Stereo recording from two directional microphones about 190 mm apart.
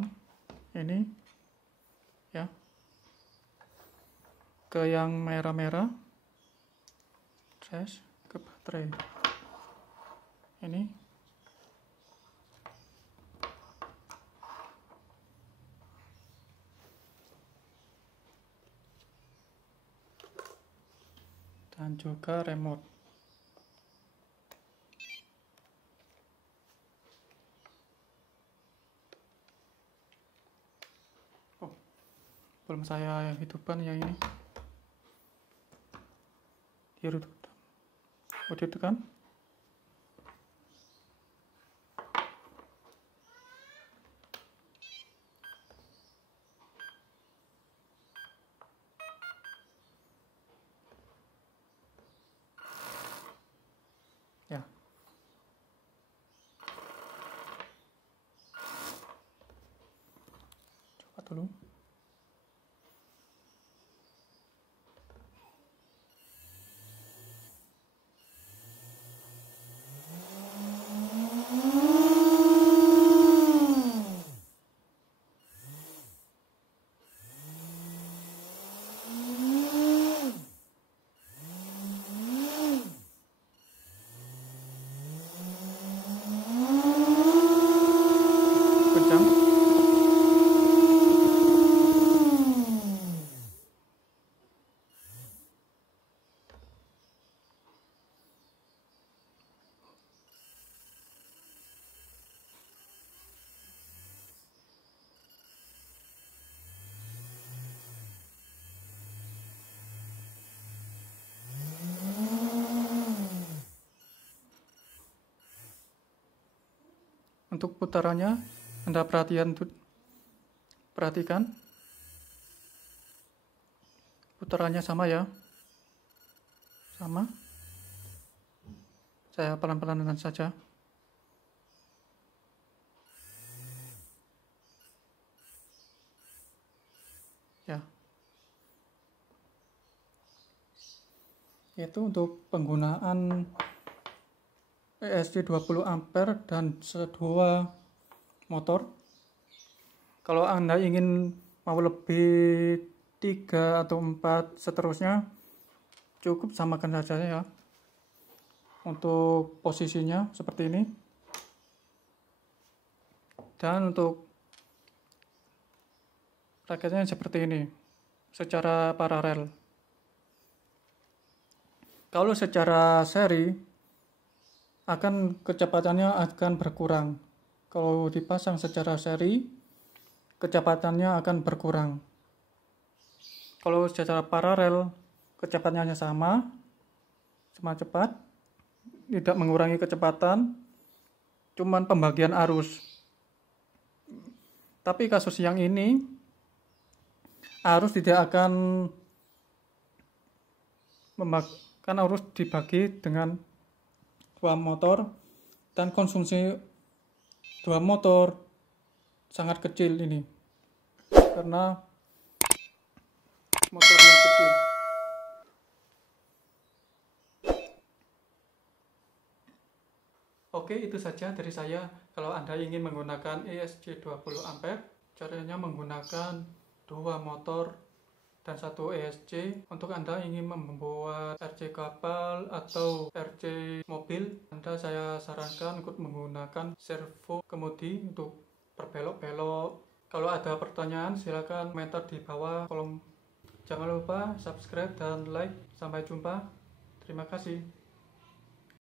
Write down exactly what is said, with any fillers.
ini ya ke yang merah-merah, tes ke baterai ini dan juga remote. Oh, belum saya hidupkan yang ini. Dihidupkan. Oh, dihidupkan. Ya. Coba dulu. Kencang. Untuk putarannya Anda perhatian perhatikan putarannya sama ya, sama. Saya pelan-pelan saja. Ya. Itu untuk penggunaan E S C dua puluh ampere dan sedua motor. Kalau Anda ingin mau lebih tiga atau empat seterusnya, cukup samakan saja ya. Untuk posisinya seperti ini. Dan untuk raketnya seperti ini, secara paralel. Kalau secara seri akan kecepatannya akan berkurang. Kalau dipasang secara seri, kecepatannya akan berkurang. Kalau secara paralel, kecepatannya sama, sama cepat, tidak mengurangi kecepatan, cuman pembagian arus. Tapi kasus yang ini, arus tidak akan kan arus dibagi dengan dua motor, dan konsumsi dua motor sangat kecil ini karena motornya kecil. Oke, itu saja dari saya. Kalau Anda ingin menggunakan E S C dua puluh ampere, caranya menggunakan dua motor dan satu E S C. Untuk Anda ingin membuat R C kapal atau R C mobil, Anda saya sarankan ikut menggunakan servo kemudi untuk berbelok-belok. Kalau ada pertanyaan silakan komentar di bawah kolom. Jangan lupa subscribe dan like. Sampai jumpa. Terima kasih.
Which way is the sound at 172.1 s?
5° left (ahead or behind).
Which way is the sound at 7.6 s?
Centre (ahead or behind).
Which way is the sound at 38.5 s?
10° left (ahead or behind).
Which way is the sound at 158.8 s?
20° left (ahead or behind).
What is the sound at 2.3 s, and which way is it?
Speech, centre (ahead or behind).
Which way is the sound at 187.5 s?
15° left (ahead or behind).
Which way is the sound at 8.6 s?
10° left (ahead or behind).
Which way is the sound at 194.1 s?
15° left (ahead or behind).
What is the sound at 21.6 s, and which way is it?
Speech, centre (ahead or behind).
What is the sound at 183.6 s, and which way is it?
Speech, centre (ahead or behind).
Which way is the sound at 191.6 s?
10° left (ahead or behind).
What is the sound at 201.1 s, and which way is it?
Speech, 10° left (ahead or behind).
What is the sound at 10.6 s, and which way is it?
Speech, 5° left (ahead or behind).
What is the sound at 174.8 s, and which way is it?
Speech, 15° left (ahead or behind).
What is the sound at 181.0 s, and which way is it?
Speech, 20° left (ahead or behind).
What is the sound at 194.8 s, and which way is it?
Speech, 10° left (ahead or behind).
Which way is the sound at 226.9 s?
5° left (ahead or behind).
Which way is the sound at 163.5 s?
5° left (ahead or behind).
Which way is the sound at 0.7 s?
10° left (ahead or behind).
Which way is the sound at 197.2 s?
15° left (ahead or behind).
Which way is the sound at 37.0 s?
10° left (ahead or behind).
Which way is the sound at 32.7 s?
10° right (ahead or behind).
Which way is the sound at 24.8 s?
Centre (ahead or behind).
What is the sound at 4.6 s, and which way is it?
Speech, 5° left (ahead or behind).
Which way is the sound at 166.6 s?
5° left (ahead or behind).